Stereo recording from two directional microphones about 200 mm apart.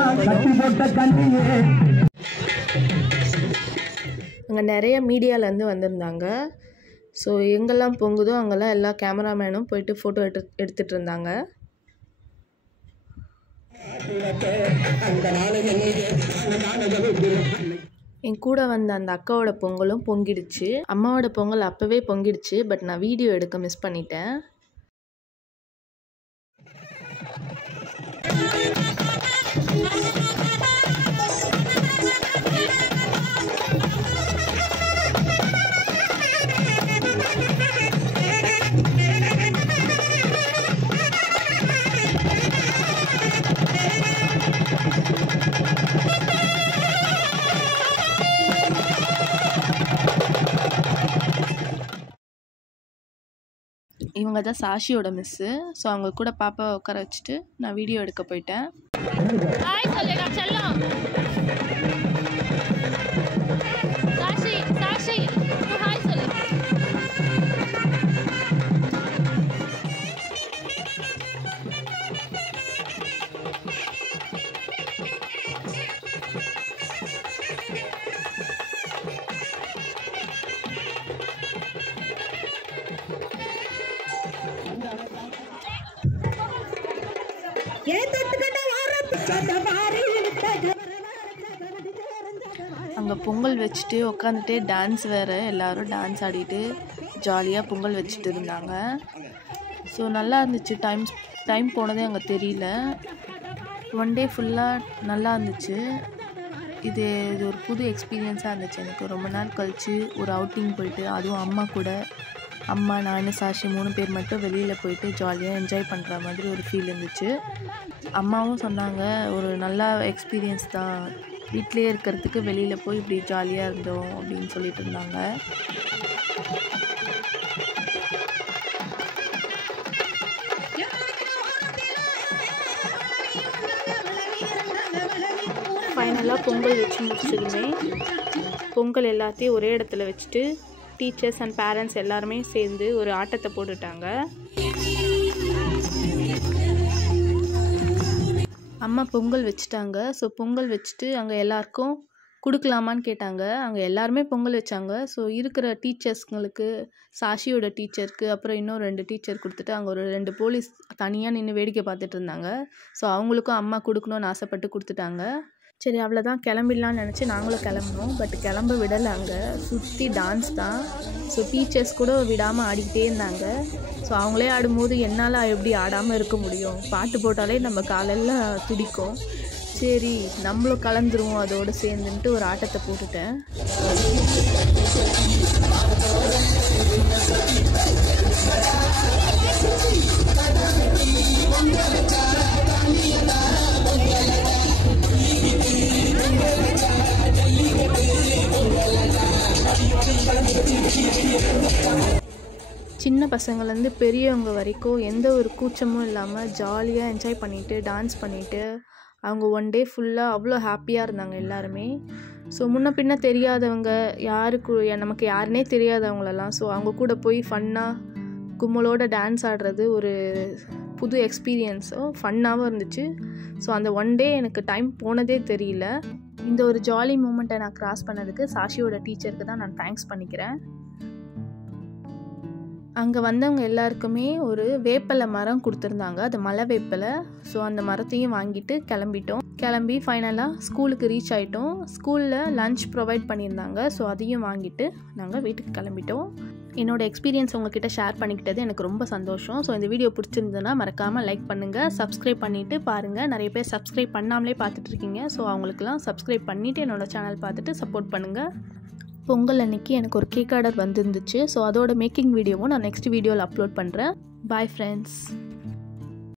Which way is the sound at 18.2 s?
15° left (ahead or behind).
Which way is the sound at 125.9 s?
25° left (ahead or behind).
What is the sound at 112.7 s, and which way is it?
Speech, 30° left (ahead or behind).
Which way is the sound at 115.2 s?
20° left (ahead or behind).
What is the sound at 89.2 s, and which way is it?
Speech, 50° left (ahead or behind).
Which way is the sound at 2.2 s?
65° right (ahead or behind).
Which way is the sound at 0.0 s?
10° left (ahead or behind).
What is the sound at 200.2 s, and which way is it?
Music, 35° left (ahead or behind).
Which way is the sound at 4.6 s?
20° left (ahead or behind).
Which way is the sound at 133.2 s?
45° left (ahead or behind).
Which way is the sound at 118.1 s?
20° left (ahead or behind).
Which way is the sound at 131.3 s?
45° left (ahead or behind).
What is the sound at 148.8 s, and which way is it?
A woman's voice, 20° left (ahead or behind).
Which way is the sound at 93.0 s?
20° left (ahead or behind).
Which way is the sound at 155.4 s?
15° left (ahead or behind).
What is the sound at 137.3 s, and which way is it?
A woman's voice, 15° left (ahead or behind).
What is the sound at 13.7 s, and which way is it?
Speech, 60° right (ahead or behind).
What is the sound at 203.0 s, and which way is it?
A woman's voice, 20° left (ahead or behind).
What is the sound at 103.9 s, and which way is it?
A woman's voice, 15° left (ahead or behind).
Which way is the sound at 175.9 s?
30° left (ahead or behind).